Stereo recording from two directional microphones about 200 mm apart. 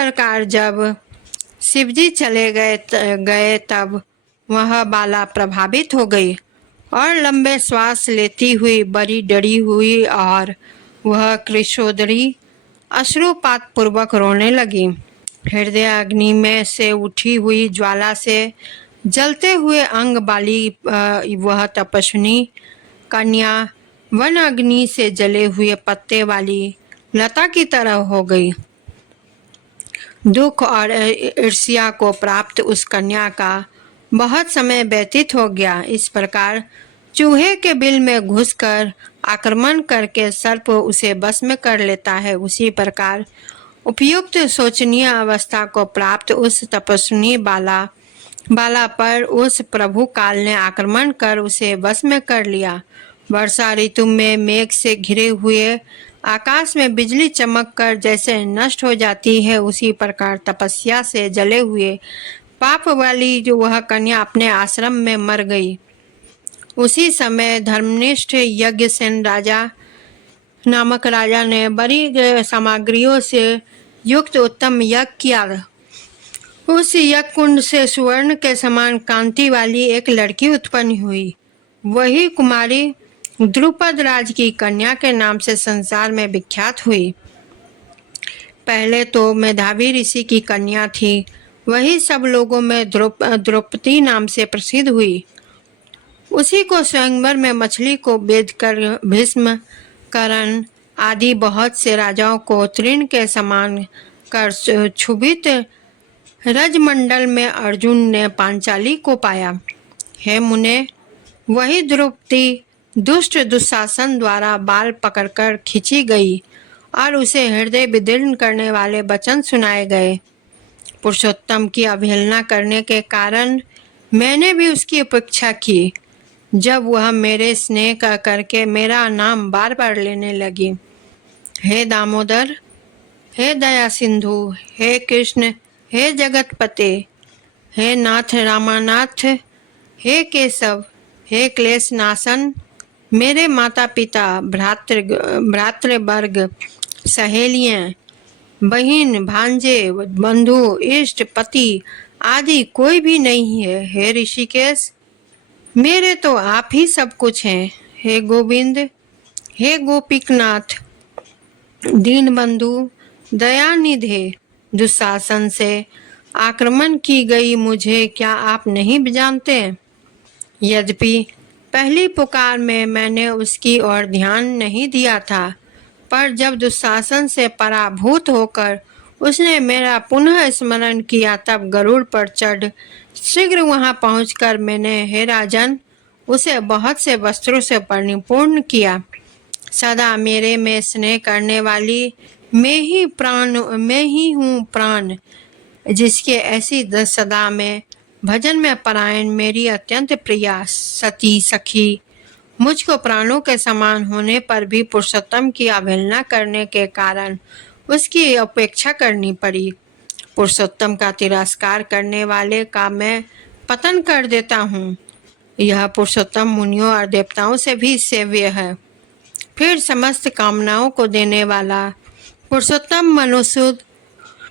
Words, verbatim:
प्रकार जब शिवजी चले गए गए तब वह बाला प्रभावित हो गई और लंबे श्वास लेती हुई बड़ी डरी हुई और वह कृशोदरी अश्रुपात पूर्वक रोने लगी। हृदय अग्नि में से उठी हुई ज्वाला से जलते हुए अंग वाली वह तपस्विनी कन्या वन अग्नि से जले हुए पत्ते वाली लता की तरह हो गई। दुख और ईर्ष्या को प्राप्त उस कन्या का बहुत समय व्यतीत हो गया। इस प्रकार चूहे के बिल में घुसकर आक्रमण करके सर्प उसे बस में कर लेता है, उसी प्रकार उपयुक्त शोचनीय अवस्था को प्राप्त उस तपस्विनी बाला बाला पर उस प्रभु काल ने आक्रमण कर उसे बस में कर लिया। वर्षा ऋतु में मेघ से घिरे हुए आकाश में बिजली चमक कर जैसे नष्ट हो जाती है, उसी प्रकार तपस्या से जले हुए पाप वाली जो वह कन्या अपने आश्रम में मर गई। उसी समय धर्मनिष्ठ यज्ञसेन राजा नामक राजा ने बड़ी सामग्रियों से युक्त उत्तम यज्ञ किया। उस यज्ञ कुंड से सुवर्ण के समान कांति वाली एक लड़की उत्पन्न हुई। वही कुमारी द्रुपद राज की कन्या के नाम से संसार में विख्यात हुई। पहले तो मेधावी ऋषि की कन्या थी, वही सब लोगों में द्रौप द्रौपदी नाम से प्रसिद्ध हुई। उसी को स्वयंवर में मछली को बेच कर भीष्म, कर्ण आदि बहुत से राजाओं को तृण के समान कर क्षुभित रजमंडल में अर्जुन ने पांचाली को पाया। हे मुने, वही द्रौपदी दुष्ट दुशासन द्वारा बाल पकड़कर खींची गई और उसे हृदय विदीर्ण करने वाले वचन सुनाए गए। पुरुषोत्तम की अवहेलना करने के कारण मैंने भी उसकी अपेक्षा की। जब वह मेरे स्नेह का करके मेरा नाम बार बार लेने लगी, हे दामोदर, हे दया सिंधु, हे कृष्ण, हे जगतपते, हे नाथ रामानाथ, हे केशव, हे क्लेश नाशन, मेरे माता पिता, भ्रातृ भ्रातृवर्ग, सहेलियां, बहन, भांजे, बंधु, इष्ट, पति आदि कोई भी नहीं है। हे ऋषिकेश, मेरे तो आप ही सब कुछ हैं। हे गोविंद, हे गोपिकनाथ, दीन बंधु, दयानिधे, दुशासन से आक्रमण की गई मुझे क्या आप नहीं जानते? यद्यपि पहली पुकार में मैंने उसकी ओर ध्यान नहीं दिया था, पर जब दुशासन से पराभूत होकर उसने मेरा पुनः स्मरण किया, तब गरुड़ पर चढ़ शीघ्र वहां पहुंचकर मैंने, हे राजन, उसे बहुत से वस्त्रों से परिपूर्ण किया। सदा मेरे में स्नेह करने वाली मैं ही प्राण मैं ही हूँ प्राण, जिसके ऐसी सदा में भजन में परायण मेरी अत्यंत प्रिया सती सखी मुझको प्राणों के समान होने पर भी पुरुषोत्तम की अवहेलना करने के कारण उसकी अपेक्षा करनी पड़ी। पुरुषोत्तम का तिरस्कार करने वाले का मैं पतन कर देता हूँ। यह पुरुषोत्तम मुनियों और देवताओं से भी सेव्य है। फिर समस्त कामनाओं को देने वाला पुरुषोत्तम मनुष्य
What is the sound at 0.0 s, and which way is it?
Speech, 45° right (ahead or behind).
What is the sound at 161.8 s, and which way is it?
A woman's voice, 45° right (ahead or behind).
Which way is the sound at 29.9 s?
50° right (ahead or behind).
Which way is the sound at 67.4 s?
45° right (ahead or behind).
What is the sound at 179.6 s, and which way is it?
A woman's voice, 45° right (ahead or behind).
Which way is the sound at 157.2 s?
45° right (ahead or behind).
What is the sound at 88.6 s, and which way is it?
Speech, 45° right (ahead or behind).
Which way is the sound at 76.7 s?
50° right (ahead or behind).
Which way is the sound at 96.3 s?
50° right (ahead or behind).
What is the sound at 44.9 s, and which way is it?
A woman's voice, 45° right (ahead or behind).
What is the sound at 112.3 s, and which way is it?
Speech, 45° right (ahead or behind).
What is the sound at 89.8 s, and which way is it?
A woman's voice, 50° right (ahead or behind).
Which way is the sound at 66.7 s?
50° right (ahead or behind).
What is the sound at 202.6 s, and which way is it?
Speech, 50° right (ahead or behind).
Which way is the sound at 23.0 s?
45° right (ahead or behind).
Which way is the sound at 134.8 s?
45° right (ahead or behind).